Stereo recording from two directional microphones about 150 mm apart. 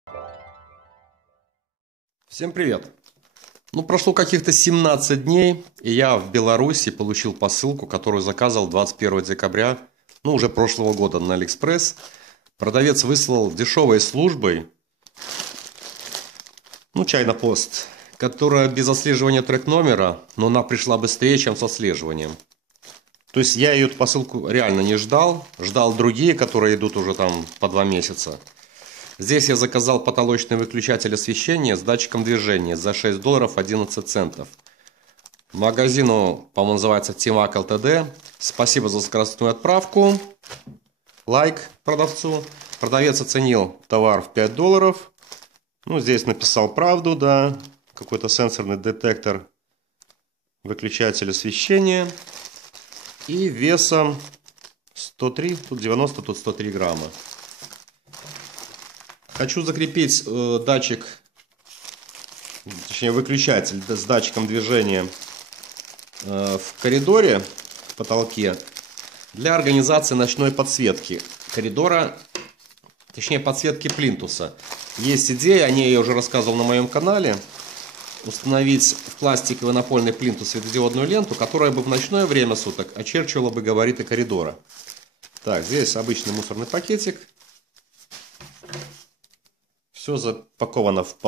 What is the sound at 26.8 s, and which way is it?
Speech, 65° right (ahead or behind).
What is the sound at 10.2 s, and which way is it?
Speech, 50° right (ahead or behind).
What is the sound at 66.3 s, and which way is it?
Speech, 50° right (ahead or behind).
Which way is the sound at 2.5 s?
55° right (ahead or behind).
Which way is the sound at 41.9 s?
65° right (ahead or behind).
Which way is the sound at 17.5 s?
65° right (ahead or behind).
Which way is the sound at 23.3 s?
35° right (ahead or behind).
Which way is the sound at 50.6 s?
45° right (ahead or behind).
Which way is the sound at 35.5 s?
55° right (ahead or behind).